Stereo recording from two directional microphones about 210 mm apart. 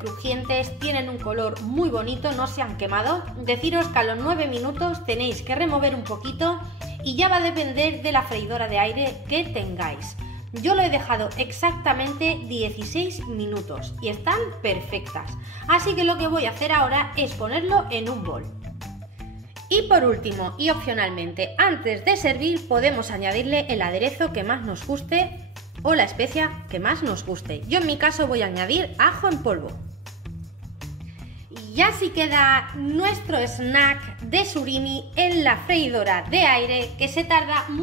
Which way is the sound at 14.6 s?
35° right (ahead or behind).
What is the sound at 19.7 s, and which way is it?
A woman's voice, 45° right (ahead or behind).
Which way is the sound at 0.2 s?
35° right (ahead or behind).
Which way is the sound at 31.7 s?
40° right (ahead or behind).